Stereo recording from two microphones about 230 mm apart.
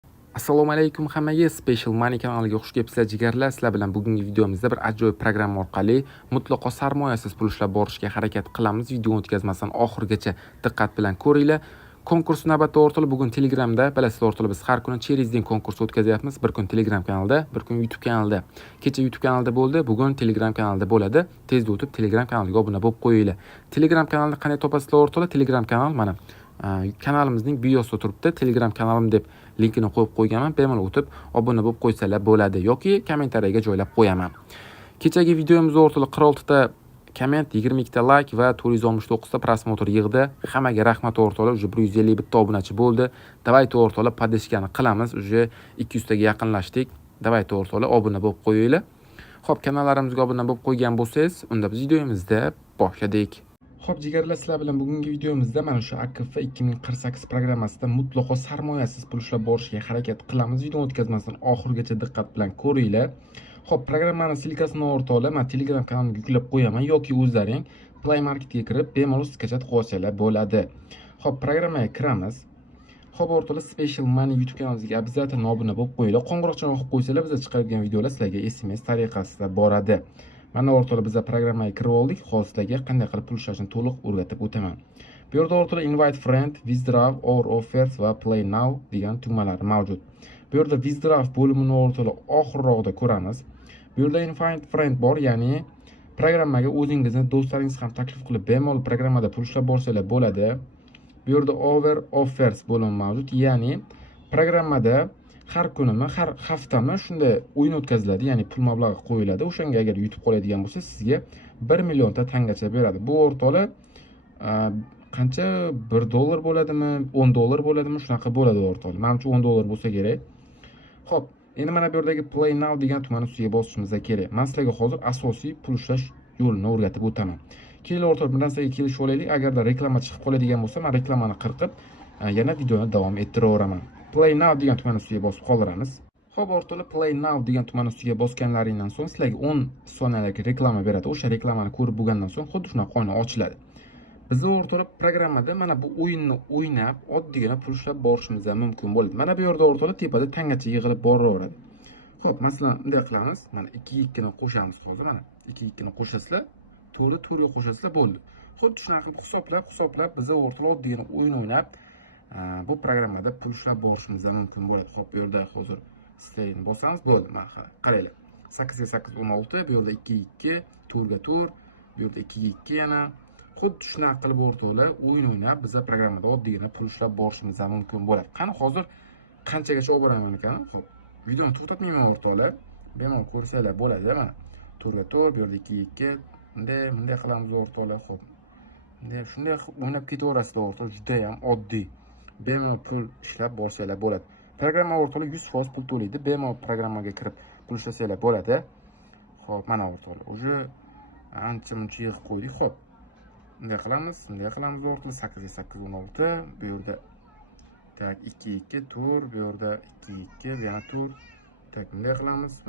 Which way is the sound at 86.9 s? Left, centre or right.
Left.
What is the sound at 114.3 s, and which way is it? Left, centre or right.
Speech, left.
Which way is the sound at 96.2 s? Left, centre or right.
Left.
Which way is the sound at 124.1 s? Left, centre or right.
Left.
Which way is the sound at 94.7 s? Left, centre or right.
Left.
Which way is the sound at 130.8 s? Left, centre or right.
Left.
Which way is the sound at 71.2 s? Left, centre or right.
Left.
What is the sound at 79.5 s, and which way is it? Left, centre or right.
Speech, left.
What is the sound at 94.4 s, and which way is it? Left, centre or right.
Speech, left.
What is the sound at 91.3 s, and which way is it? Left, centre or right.
Speech, left.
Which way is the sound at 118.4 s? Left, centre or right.
Left.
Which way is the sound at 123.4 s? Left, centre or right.
Centre.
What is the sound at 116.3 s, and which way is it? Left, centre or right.
A man's voice, left.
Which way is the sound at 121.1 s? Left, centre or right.
Left.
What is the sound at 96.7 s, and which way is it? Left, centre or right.
A man's voice, centre.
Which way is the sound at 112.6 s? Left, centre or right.
Left.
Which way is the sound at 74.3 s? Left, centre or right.
Centre.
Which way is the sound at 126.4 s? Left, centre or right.
Left.